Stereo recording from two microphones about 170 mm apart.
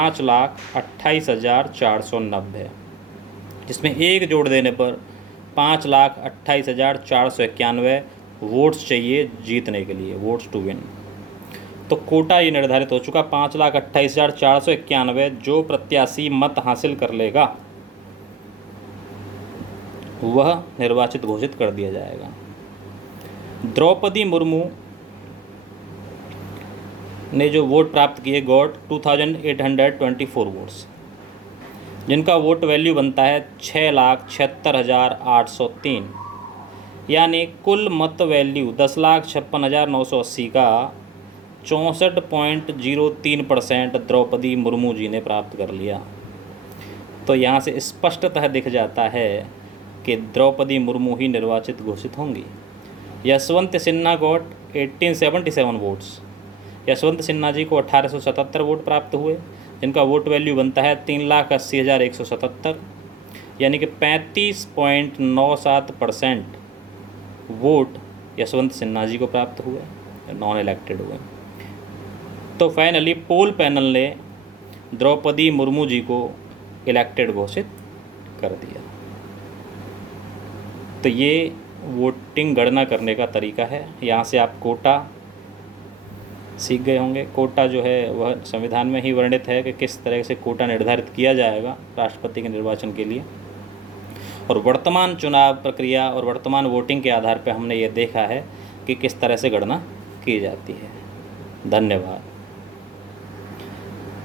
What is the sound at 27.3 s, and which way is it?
Speech, 45° right (ahead or behind).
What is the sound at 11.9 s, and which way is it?
Speech, 45° right (ahead or behind).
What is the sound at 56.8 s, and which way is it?
Speech, 45° right (ahead or behind).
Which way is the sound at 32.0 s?
45° right (ahead or behind).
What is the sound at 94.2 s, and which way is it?
Speech, 45° right (ahead or behind).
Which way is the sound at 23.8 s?
45° right (ahead or behind).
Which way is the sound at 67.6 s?
45° right (ahead or behind).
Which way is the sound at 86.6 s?
45° right (ahead or behind).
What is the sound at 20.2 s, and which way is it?
A man's voice, 40° right (ahead or behind).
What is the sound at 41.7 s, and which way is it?
Speech, 45° right (ahead or behind).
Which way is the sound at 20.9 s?
40° right (ahead or behind).